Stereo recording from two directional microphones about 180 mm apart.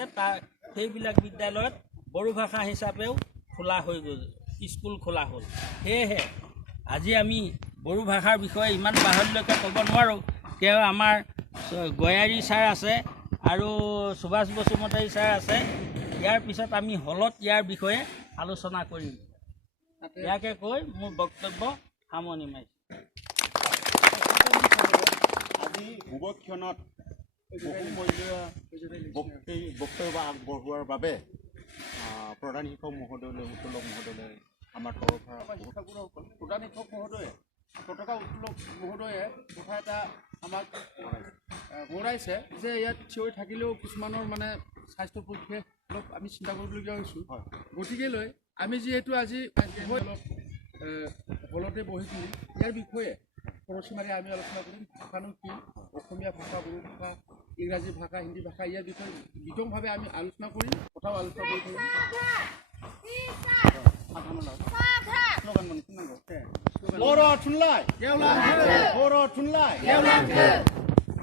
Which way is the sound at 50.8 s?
75° left (ahead or behind).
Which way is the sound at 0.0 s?
25° left (ahead or behind).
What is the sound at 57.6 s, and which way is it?
A man's voice, 65° left (ahead or behind).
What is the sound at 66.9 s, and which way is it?
A man's voice, 60° left (ahead or behind).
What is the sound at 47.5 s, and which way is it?
Speech, 70° left (ahead or behind).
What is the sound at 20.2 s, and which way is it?
Speech, 25° left (ahead or behind).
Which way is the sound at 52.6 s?
60° left (ahead or behind).